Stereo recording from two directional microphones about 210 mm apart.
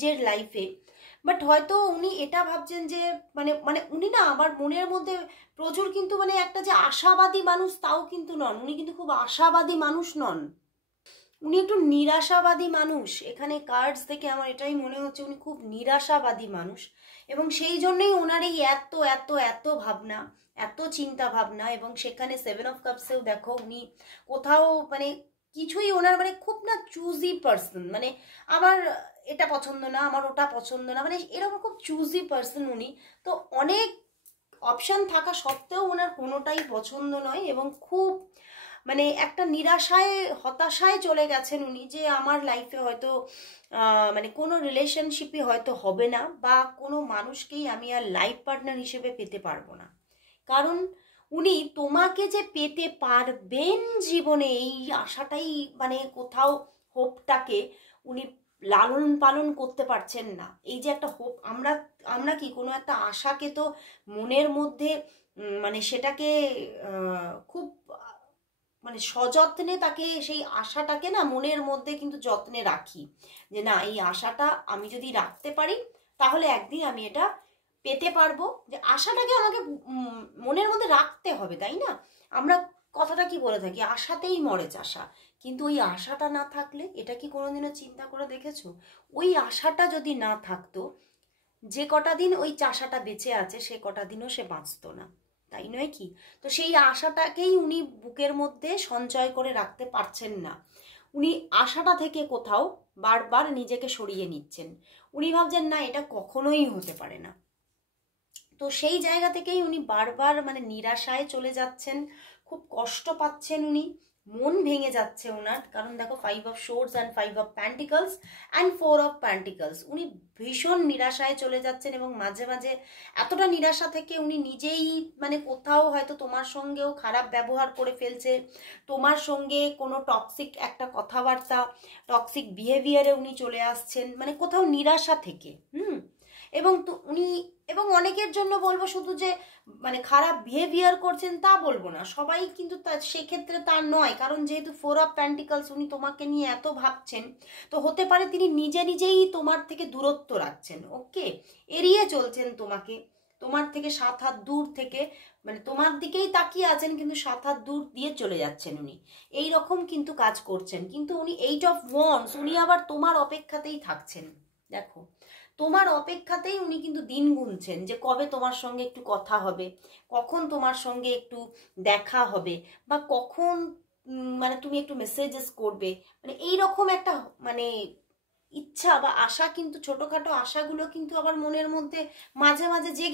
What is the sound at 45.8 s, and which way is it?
A woman's voice, 35° left (ahead or behind).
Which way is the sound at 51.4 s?
40° left (ahead or behind).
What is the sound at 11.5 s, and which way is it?
Speech, 25° left (ahead or behind).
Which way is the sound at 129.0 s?
35° left (ahead or behind).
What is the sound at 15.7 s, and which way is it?
A woman's voice, 40° left (ahead or behind).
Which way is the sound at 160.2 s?
40° left (ahead or behind).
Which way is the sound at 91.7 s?
45° left (ahead or behind).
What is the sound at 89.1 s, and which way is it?
Speech, 40° left (ahead or behind).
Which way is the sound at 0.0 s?
40° left (ahead or behind).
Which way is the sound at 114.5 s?
40° left (ahead or behind).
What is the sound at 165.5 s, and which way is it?
A woman's voice, 45° left (ahead or behind).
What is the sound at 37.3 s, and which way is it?
A woman's voice, 40° left (ahead or behind).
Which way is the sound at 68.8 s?
35° left (ahead or behind).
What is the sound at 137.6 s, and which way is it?
A woman's voice, 45° left (ahead or behind).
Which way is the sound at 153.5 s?
45° left (ahead or behind).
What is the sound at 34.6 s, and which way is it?
A woman's voice, 35° left (ahead or behind).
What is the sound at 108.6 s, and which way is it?
A woman's voice, 40° left (ahead or behind).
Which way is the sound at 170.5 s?
35° left (ahead or behind).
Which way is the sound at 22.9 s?
45° left (ahead or behind).